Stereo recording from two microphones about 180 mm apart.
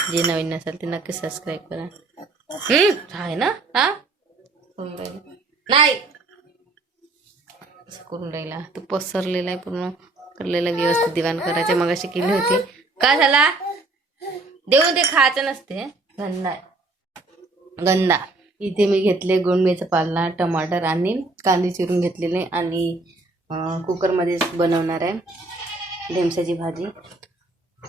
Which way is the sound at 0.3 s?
10° right (ahead or behind).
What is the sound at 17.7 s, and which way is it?
A woman's voice, 15° right (ahead or behind).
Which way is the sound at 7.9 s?
15° right (ahead or behind).